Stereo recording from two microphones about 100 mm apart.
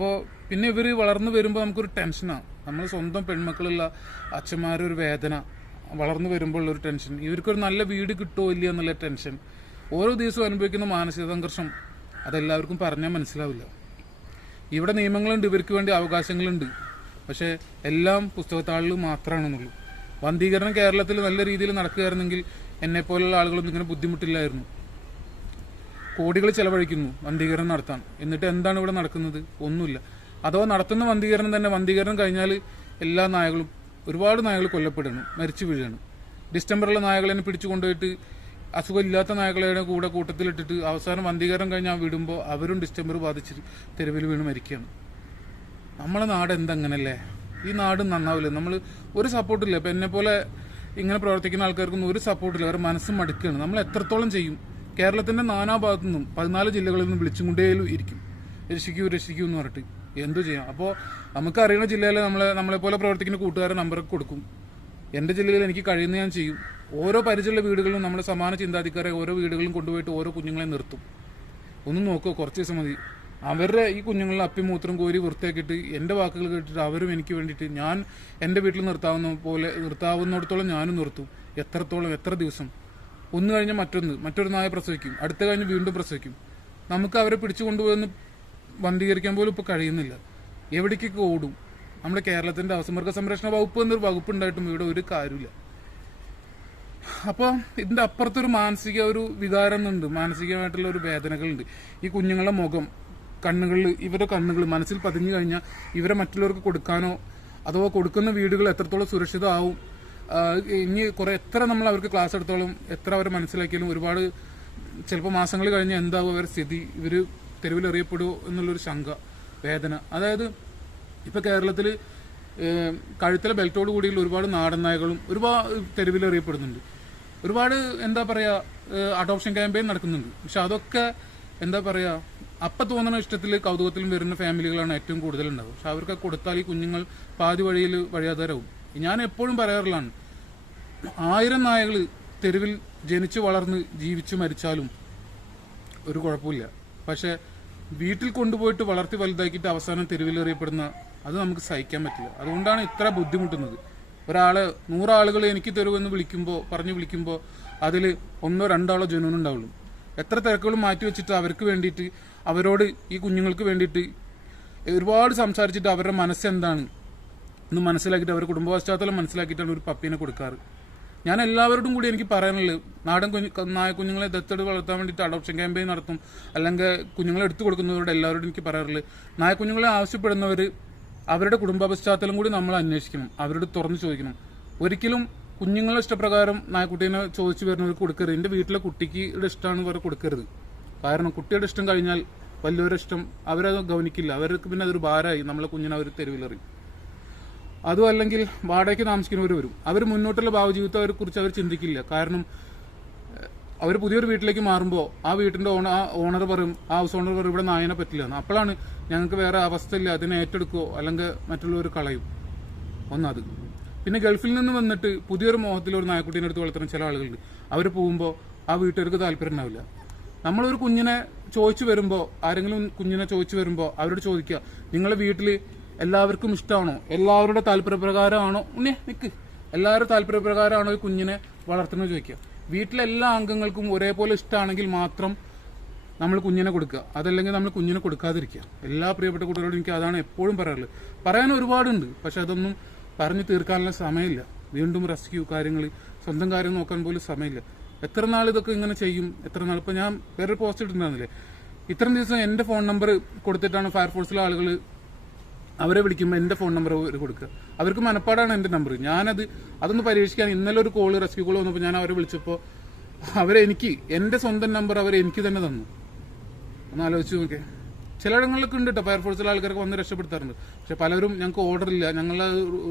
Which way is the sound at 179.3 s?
30° right (ahead or behind).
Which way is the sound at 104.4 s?
25° right (ahead or behind).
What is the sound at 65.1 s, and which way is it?
A man's voice, 15° right (ahead or behind).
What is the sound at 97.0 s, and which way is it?
A man's voice, 25° right (ahead or behind).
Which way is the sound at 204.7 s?
30° right (ahead or behind).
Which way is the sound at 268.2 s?
30° right (ahead or behind).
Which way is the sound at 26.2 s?
15° right (ahead or behind).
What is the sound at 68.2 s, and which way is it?
Speech, 15° right (ahead or behind).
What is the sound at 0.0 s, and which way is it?
A man's voice, 10° right (ahead or behind).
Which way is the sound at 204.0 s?
25° right (ahead or behind).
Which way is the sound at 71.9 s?
20° right (ahead or behind).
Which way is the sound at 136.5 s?
20° right (ahead or behind).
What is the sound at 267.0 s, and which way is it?
A man's voice, 20° right (ahead or behind).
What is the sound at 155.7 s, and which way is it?
Speech, 15° right (ahead or behind).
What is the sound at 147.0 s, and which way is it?
Speech, 15° right (ahead or behind).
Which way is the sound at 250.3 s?
15° right (ahead or behind).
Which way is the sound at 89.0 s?
10° right (ahead or behind).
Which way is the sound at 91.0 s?
25° right (ahead or behind).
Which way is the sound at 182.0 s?
20° right (ahead or behind).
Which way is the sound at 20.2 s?
15° right (ahead or behind).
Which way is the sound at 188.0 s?
20° right (ahead or behind).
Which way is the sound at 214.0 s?
25° right (ahead or behind).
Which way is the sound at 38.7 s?
10° right (ahead or behind).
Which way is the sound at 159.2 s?
20° right (ahead or behind).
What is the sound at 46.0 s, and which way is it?
A man's voice, 20° right (ahead or behind).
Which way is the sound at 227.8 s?
15° right (ahead or behind).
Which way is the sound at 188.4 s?
30° right (ahead or behind).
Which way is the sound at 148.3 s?
25° right (ahead or behind).